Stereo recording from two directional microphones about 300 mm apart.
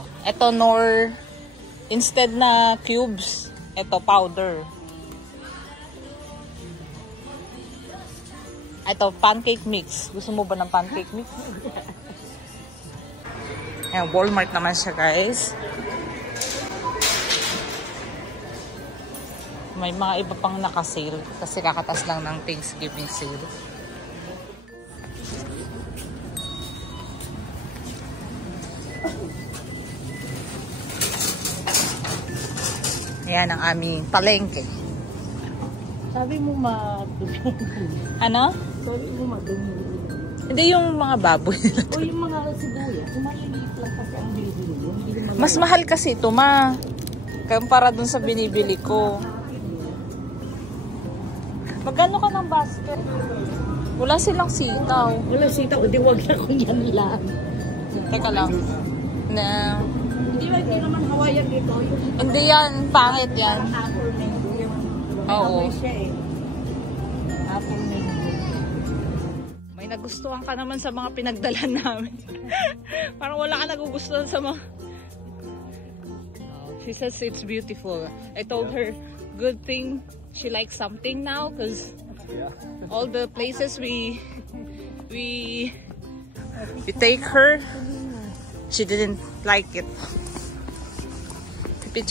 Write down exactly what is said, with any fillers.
Ito nor instead na cubes, ito powder. Ito pancake mix. Gusto mo ba ng pancake mix? Ayan, Walmart naman siya, guys. May mga iba pang naka-sale kasi kakatas lang ng Thanksgiving sale. Ayan ang aming palengke. Sabi mo madumi. Ano? Sabi mo madumi. Hindi yung mga baboy. O yung mga sibuyas. Yung maliliit lang kasi ang binibili mo. Mas mahal kasi ito, ma. Kumpara dun sa binibili ko. Magkano ka ng basket? Wala silang sitaw. Wala sitaw. Hindi, wag na kung yan lang. Teka lang. Na... Hindi, hindi naman Hawaiian dito. Hindi yan. Pangit yan. Apple mango. Oo. Apple mango. May nagustuhan ka naman sa mga pinagdalan namin. Parang wala ka nagugustuhan sa mga... She says it's beautiful. I told her, good thing she likes something now because all the places we we we take her, she didn't like it.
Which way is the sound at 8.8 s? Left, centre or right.
Centre.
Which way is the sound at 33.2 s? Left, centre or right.
Centre.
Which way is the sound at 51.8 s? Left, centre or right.
Centre.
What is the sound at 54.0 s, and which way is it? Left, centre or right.
A woman's voice, centre.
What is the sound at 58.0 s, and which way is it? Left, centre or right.
A woman's voice, centre.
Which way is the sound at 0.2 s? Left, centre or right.
Centre.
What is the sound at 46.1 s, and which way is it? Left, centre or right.
A woman's voice, centre.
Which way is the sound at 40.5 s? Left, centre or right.
Centre.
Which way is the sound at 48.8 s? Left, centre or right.
Centre.